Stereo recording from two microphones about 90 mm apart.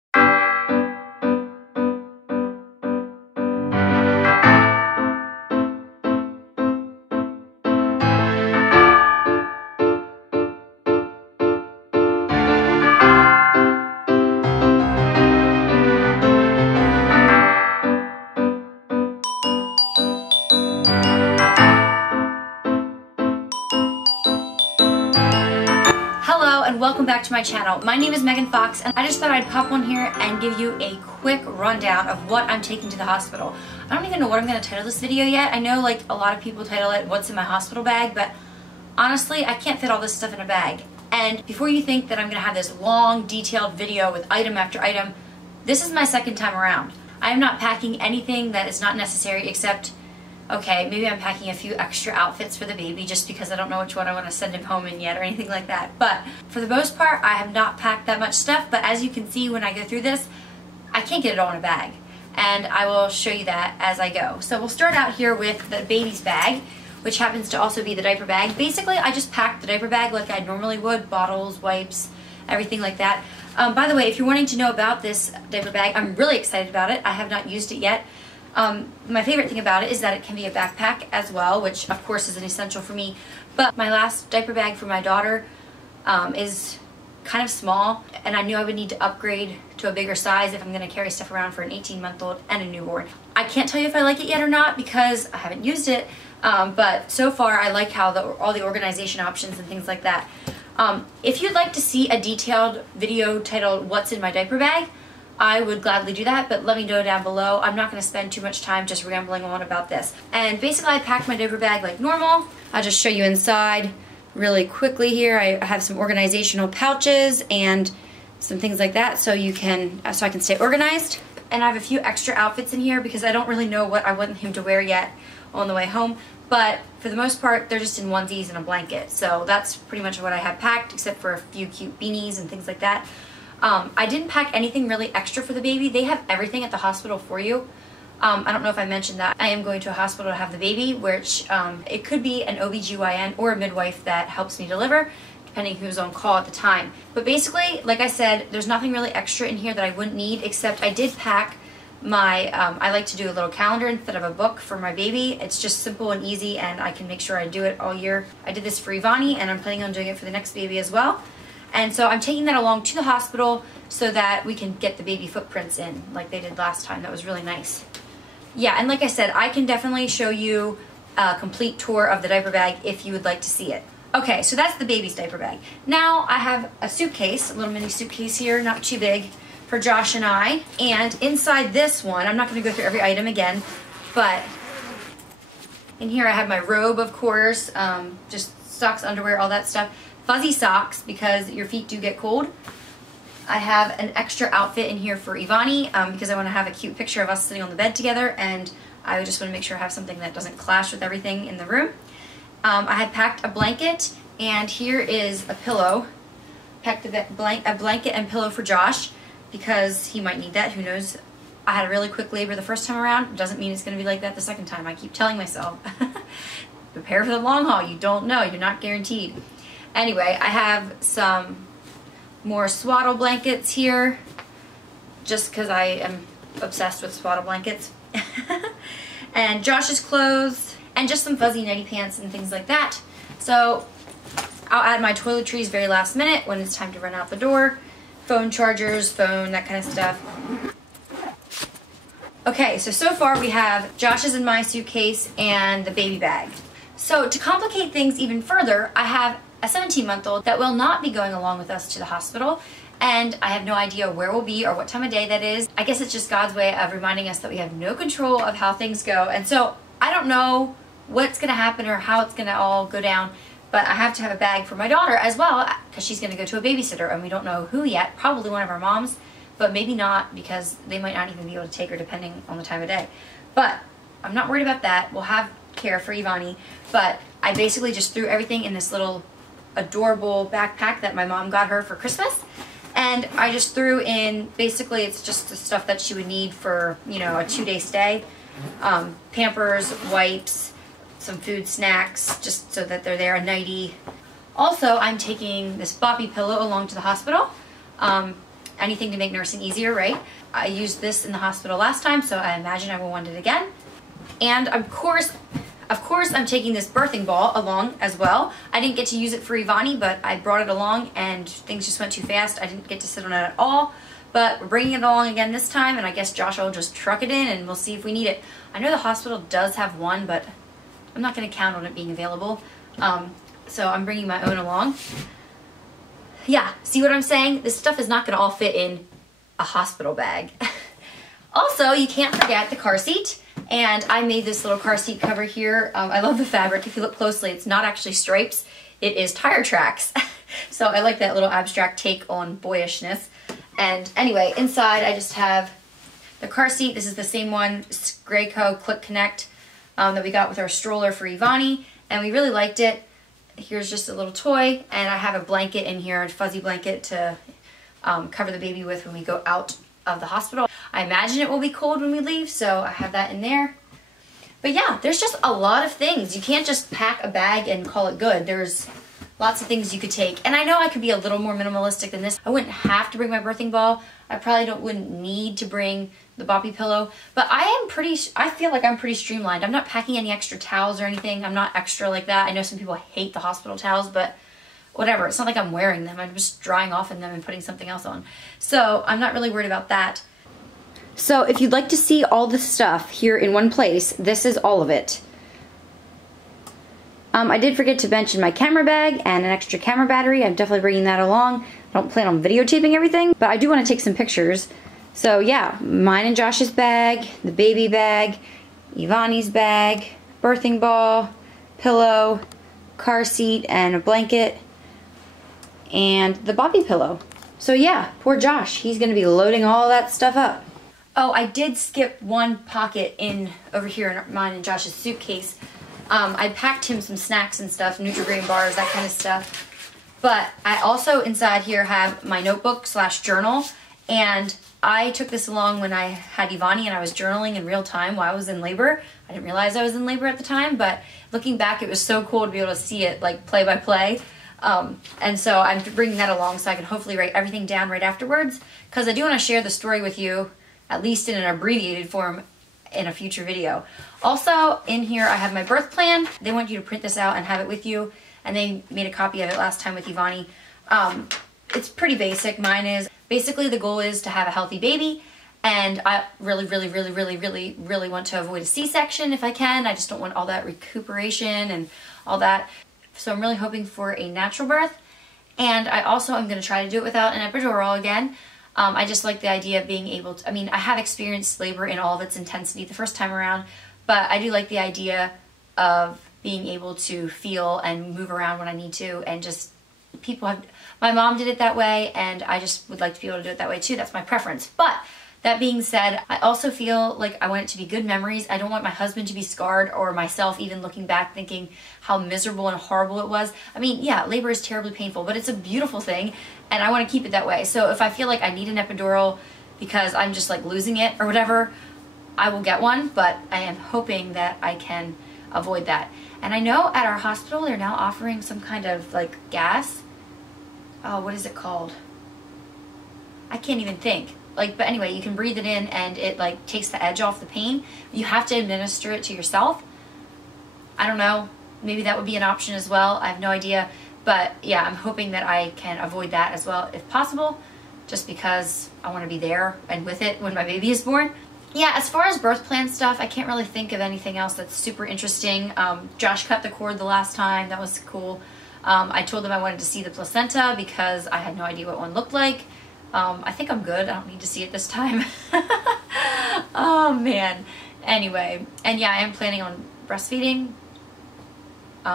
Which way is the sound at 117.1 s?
10° right (ahead or behind).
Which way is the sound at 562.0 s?
5° right (ahead or behind).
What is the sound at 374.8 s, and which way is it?
A woman's voice, 5° right (ahead or behind).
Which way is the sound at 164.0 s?
5° right (ahead or behind).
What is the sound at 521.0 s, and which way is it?
A woman's voice, 5° right (ahead or behind).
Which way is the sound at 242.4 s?
5° right (ahead or behind).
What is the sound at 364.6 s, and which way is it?
Speech, 5° right (ahead or behind).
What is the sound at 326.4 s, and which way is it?
A woman's voice, 5° right (ahead or behind).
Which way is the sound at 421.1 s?
5° right (ahead or behind).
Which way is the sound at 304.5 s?
5° right (ahead or behind).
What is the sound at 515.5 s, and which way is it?
A woman's voice, 5° right (ahead or behind).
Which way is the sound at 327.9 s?
5° right (ahead or behind).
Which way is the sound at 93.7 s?
Centre (ahead or behind).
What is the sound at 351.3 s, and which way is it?
Speech, 5° right (ahead or behind).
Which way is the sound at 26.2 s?
Centre (ahead or behind).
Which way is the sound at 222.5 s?
5° right (ahead or behind).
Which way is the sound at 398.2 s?
10° left (ahead or behind).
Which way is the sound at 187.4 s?
Centre (ahead or behind).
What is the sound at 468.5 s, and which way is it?
Speech, 5° right (ahead or behind).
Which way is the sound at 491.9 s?
5° right (ahead or behind).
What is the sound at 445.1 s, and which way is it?
A woman's voice, 10° right (ahead or behind).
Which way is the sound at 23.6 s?
35° left (ahead or behind).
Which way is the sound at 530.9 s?
5° right (ahead or behind).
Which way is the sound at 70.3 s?
5° right (ahead or behind).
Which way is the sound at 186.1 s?
Centre (ahead or behind).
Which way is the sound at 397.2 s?
15° left (ahead or behind).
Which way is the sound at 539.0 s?
5° right (ahead or behind).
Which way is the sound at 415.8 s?
5° left (ahead or behind).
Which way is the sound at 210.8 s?
5° right (ahead or behind).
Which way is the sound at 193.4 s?
Centre (ahead or behind).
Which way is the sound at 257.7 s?
5° right (ahead or behind).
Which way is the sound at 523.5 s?
5° right (ahead or behind).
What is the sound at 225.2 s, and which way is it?
A woman's voice, 5° right (ahead or behind).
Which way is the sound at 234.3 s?
5° right (ahead or behind).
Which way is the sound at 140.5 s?
5° right (ahead or behind).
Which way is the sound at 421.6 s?
5° right (ahead or behind).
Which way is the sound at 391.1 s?
5° left (ahead or behind).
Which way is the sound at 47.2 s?
5° right (ahead or behind).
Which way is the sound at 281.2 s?
5° right (ahead or behind).